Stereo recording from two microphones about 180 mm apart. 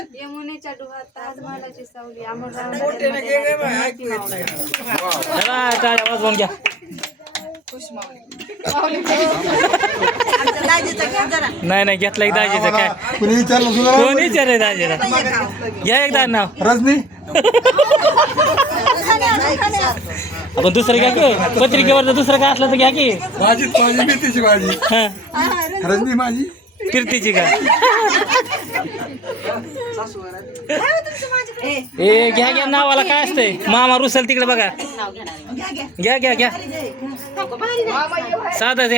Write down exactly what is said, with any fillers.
यमुनेच्या डोहात ताजमहालाची सावली अमरराव नाही नाही घेतलं एक दाजीचं काय कोणी विचारलं कोणी विचारलं दाजीला घ्या एकदा नाव रजनी आपण दुसरं घ्या की पत्रिकेवर दुसरं काय असलं तर घ्या की भाजी कीर्तीची भाजी रजनी माझी कीर्तीची का ए घ्या घ्या नावाला काय असतंय मामा रुसल तिकडे बघा घ्या घ्या घ्या साधं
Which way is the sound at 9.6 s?
10° left (ahead or behind).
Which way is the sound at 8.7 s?
35° right (ahead or behind).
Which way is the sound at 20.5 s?
35° left (ahead or behind).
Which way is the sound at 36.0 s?
15° left (ahead or behind).